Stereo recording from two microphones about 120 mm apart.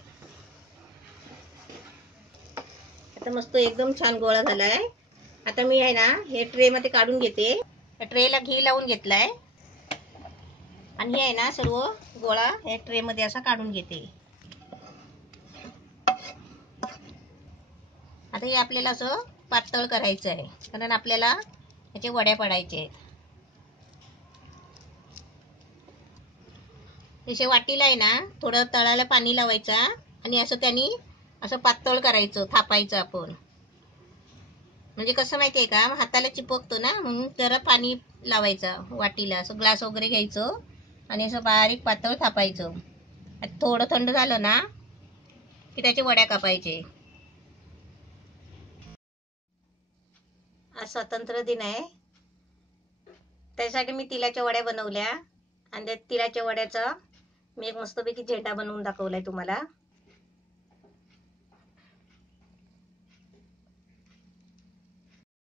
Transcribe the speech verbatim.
आता मस्त एकदम छान गोळा झालाय। आता मी आहे ना हे ट्रे मध्ये काढून घेते। ट्रेला घी लावून घेतलाय आणि हे आहे ना सर्व गोळा हे ट्रे मध्ये असा काढून घेते। आता हे आपल्याला असं पातळ करायचं आहे, कारण आपल्याला याचे वड्या पडायचे आहेत। अशा वाटीला आहे ना थोडं तळाला पाणी लावायचा आणि असं त्यांनी असं पातळ करायचं, थापायचं आपण। म्हणजे कसं माहितीये का, हाताला चिपकतो ना, म्हणून जरा पाणी लावायचं वाटीला, असं ग्लास वगैरे घ्यायचं आणि असं बारीक पातळ थापायचं। थोडं थंड झालं ना की त्याचे वड्या कापायचे। आज स्वातंत्र्य दिन आहे, त्यासाठी मी तिळाच्या वड्या बनवल्या आणि त्या तिळाच्या वड्याचा मी एक मस्तपैकी झेंडा बनवून दाखवलाय तुम्हाला।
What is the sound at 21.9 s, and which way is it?
A woman's voice, 35° left (ahead or behind).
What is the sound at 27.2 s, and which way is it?
A woman's voice, 35° left (ahead or behind).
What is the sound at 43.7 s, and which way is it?
A woman's voice, 25° left (ahead or behind).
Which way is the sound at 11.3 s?
55° left (ahead or behind).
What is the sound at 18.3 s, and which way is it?
A woman's voice, 35° left (ahead or behind).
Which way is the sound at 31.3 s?
30° left (ahead or behind).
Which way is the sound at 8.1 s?
35° left (ahead or behind).